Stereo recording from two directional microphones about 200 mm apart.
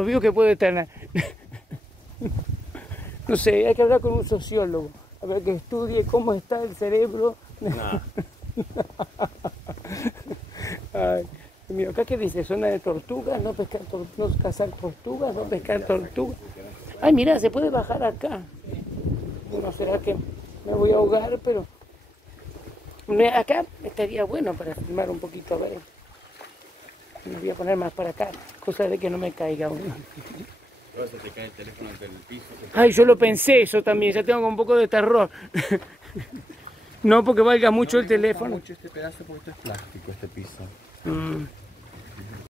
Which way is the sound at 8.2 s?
15° left (ahead or behind).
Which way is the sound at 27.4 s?
15° left (ahead or behind).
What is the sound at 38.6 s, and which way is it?
Speech, 60° left (ahead or behind).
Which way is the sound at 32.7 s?
10° right (ahead or behind).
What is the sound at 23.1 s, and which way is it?
Speech, 5° left (ahead or behind).